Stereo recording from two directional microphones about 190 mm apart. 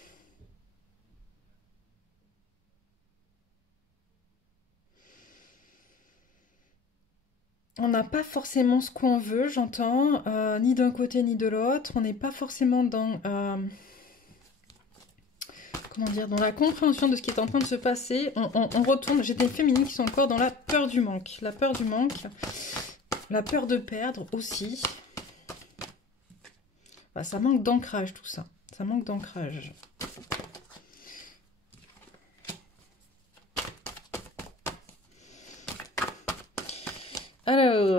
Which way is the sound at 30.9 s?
45° left (ahead or behind).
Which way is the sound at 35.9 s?
15° left (ahead or behind).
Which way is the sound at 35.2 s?
35° left (ahead or behind).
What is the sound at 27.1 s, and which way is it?
Speech, 40° left (ahead or behind).